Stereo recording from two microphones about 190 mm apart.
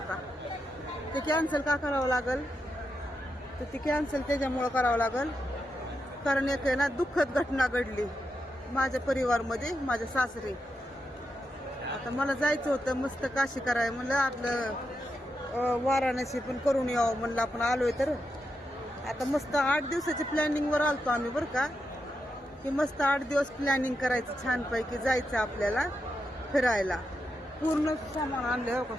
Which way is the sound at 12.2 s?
5° left (ahead or behind).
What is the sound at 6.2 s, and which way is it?
Speech, 5° left (ahead or behind).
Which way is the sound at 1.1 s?
25° left (ahead or behind).